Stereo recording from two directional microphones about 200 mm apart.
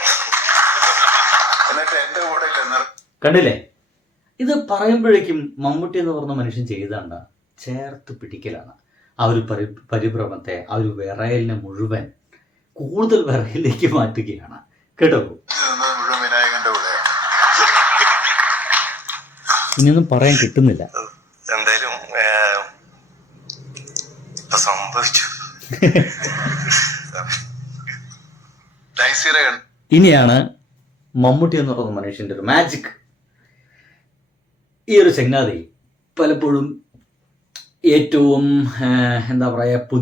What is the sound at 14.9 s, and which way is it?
Radio, 10° right (ahead or behind).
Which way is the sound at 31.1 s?
20° left (ahead or behind).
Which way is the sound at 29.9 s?
60° left (ahead or behind).